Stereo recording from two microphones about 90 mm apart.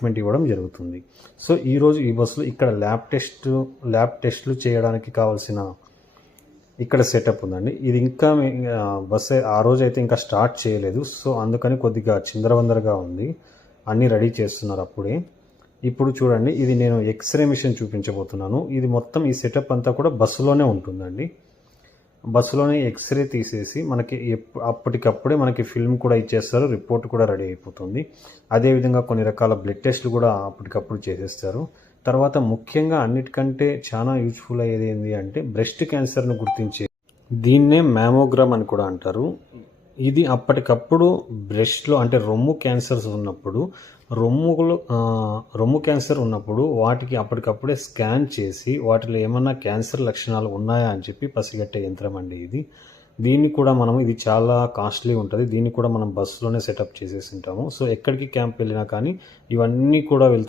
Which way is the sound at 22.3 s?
20° left (ahead or behind).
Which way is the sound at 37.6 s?
40° left (ahead or behind).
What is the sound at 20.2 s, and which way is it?
Speech, 25° left (ahead or behind).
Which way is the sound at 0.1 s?
25° left (ahead or behind).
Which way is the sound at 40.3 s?
40° left (ahead or behind).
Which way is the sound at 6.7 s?
35° left (ahead or behind).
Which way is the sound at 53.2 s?
35° left (ahead or behind).